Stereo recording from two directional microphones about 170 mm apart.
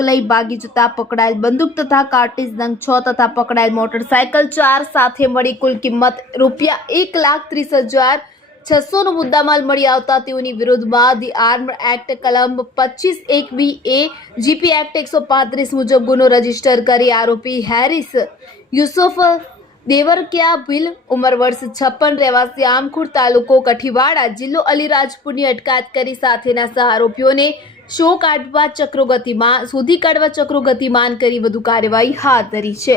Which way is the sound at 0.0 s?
20° left (ahead or behind).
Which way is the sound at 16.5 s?
20° left (ahead or behind).